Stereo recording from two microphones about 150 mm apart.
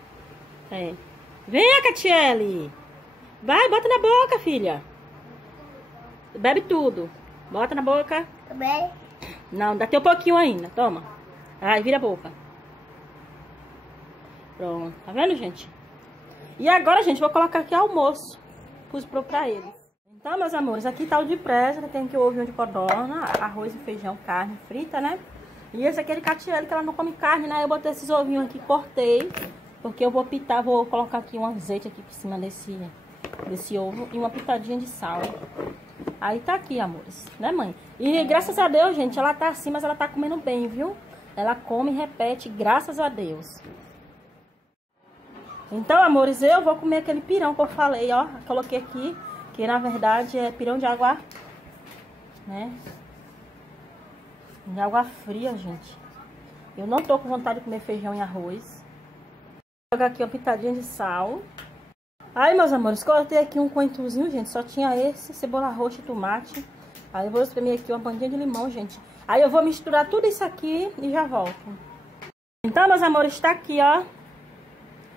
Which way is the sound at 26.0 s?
15° right (ahead or behind).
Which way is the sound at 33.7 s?
5° right (ahead or behind).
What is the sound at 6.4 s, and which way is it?
A child's voice, 5° right (ahead or behind).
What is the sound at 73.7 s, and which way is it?
Speech, centre (ahead or behind).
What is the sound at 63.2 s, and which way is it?
A woman's voice, 20° right (ahead or behind).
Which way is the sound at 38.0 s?
10° right (ahead or behind).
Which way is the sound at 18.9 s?
Centre (ahead or behind).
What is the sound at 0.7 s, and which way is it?
Speech, 10° right (ahead or behind).